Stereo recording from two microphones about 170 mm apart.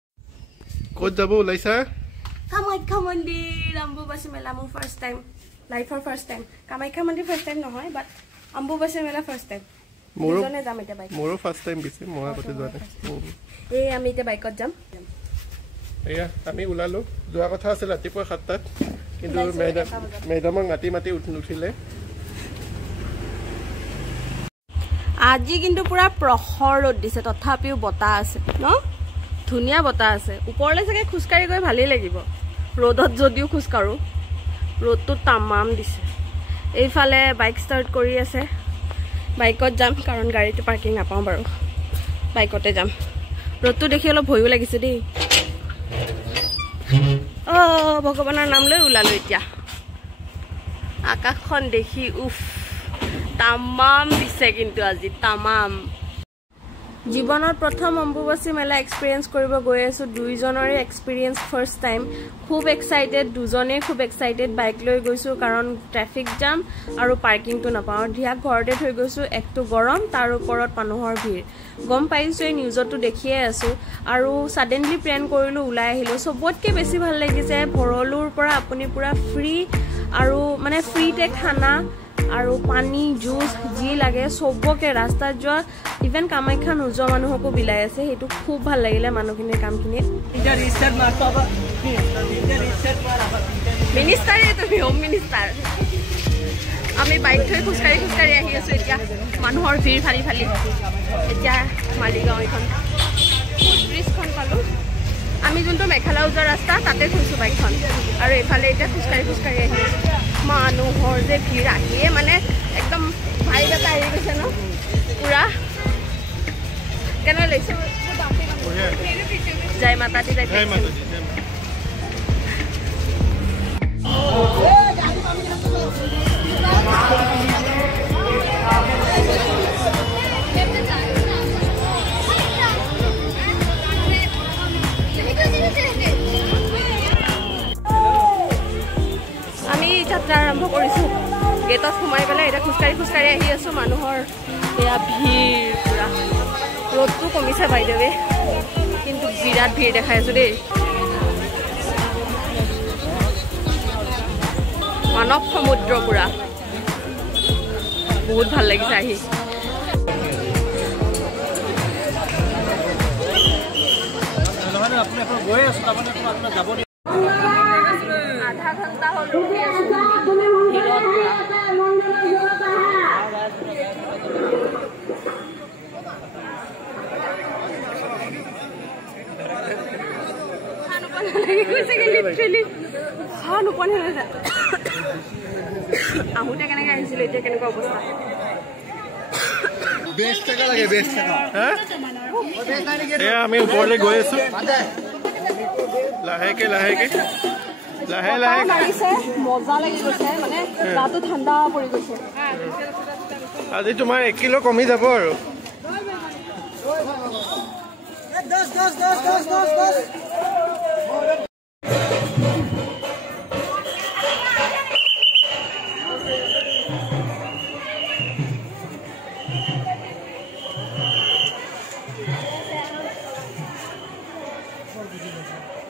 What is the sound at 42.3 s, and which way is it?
A woman's voice, 20° right (ahead or behind).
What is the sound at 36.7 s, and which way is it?
A woman's voice, 15° right (ahead or behind).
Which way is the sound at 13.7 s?
20° right (ahead or behind).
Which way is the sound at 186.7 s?
20° left (ahead or behind).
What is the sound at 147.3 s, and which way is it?
Speech, 15° right (ahead or behind).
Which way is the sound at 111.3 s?
15° right (ahead or behind).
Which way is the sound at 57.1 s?
15° left (ahead or behind).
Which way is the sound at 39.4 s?
20° right (ahead or behind).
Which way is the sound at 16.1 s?
5° left (ahead or behind).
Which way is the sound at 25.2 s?
10° right (ahead or behind).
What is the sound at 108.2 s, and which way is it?
Speech, 15° right (ahead or behind).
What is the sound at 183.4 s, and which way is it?
Speech, 15° left (ahead or behind).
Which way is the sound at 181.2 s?
20° left (ahead or behind).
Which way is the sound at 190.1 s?
55° left (ahead or behind).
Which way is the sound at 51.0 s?
5° right (ahead or behind).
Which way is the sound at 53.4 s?
10° right (ahead or behind).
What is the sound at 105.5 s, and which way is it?
Speech, 15° right (ahead or behind).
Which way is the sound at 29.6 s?
20° right (ahead or behind).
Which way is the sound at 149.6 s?
15° right (ahead or behind).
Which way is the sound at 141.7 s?
10° right (ahead or behind).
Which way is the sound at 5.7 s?
15° right (ahead or behind).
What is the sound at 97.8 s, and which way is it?
Speech, 15° right (ahead or behind).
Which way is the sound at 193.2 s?
5° left (ahead or behind).